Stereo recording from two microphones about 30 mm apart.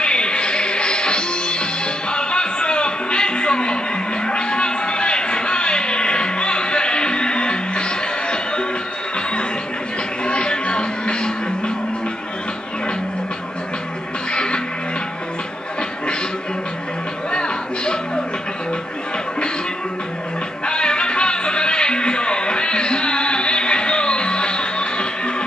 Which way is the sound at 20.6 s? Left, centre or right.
Left.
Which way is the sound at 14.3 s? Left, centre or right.
Left.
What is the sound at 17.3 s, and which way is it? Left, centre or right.
Music, left.